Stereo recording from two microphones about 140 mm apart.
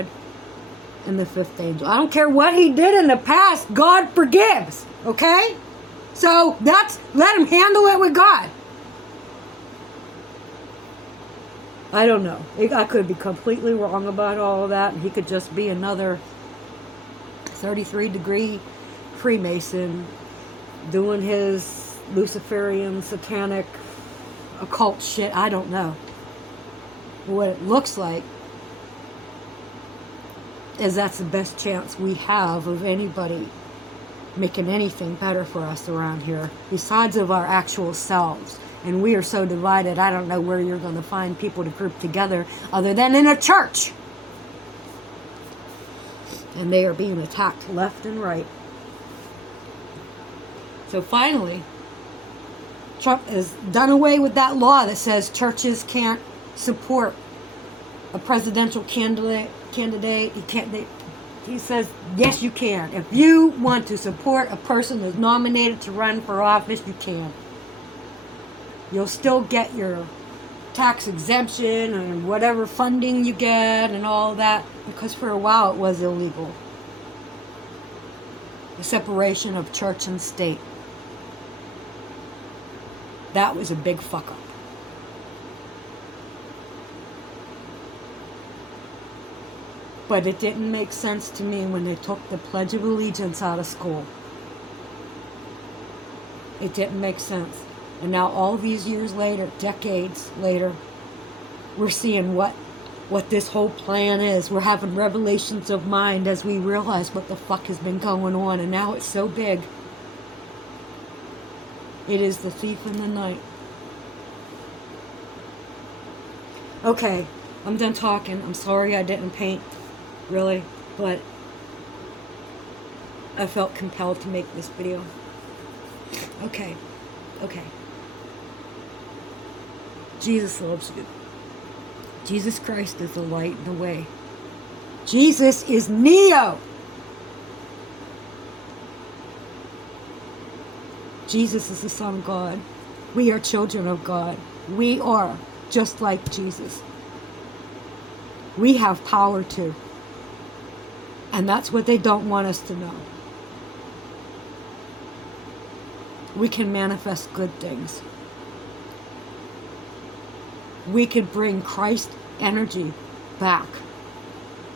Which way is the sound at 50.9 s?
45° right (ahead or behind).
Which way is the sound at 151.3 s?
35° right (ahead or behind).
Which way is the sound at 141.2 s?
40° right (ahead or behind).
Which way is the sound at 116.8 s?
20° right (ahead or behind).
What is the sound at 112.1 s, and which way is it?
Speech, 35° right (ahead or behind).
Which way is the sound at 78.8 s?
40° right (ahead or behind).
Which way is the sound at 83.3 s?
45° right (ahead or behind).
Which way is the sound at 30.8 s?
20° right (ahead or behind).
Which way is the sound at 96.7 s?
40° right (ahead or behind).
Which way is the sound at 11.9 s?
20° right (ahead or behind).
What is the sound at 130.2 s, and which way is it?
Speech, 90° right.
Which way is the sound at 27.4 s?
25° right (ahead or behind).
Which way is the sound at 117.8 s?
55° right (ahead or behind).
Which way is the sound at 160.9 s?
40° right (ahead or behind).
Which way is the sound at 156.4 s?
35° right (ahead or behind).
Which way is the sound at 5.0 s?
25° right (ahead or behind).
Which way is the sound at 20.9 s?
15° right (ahead or behind).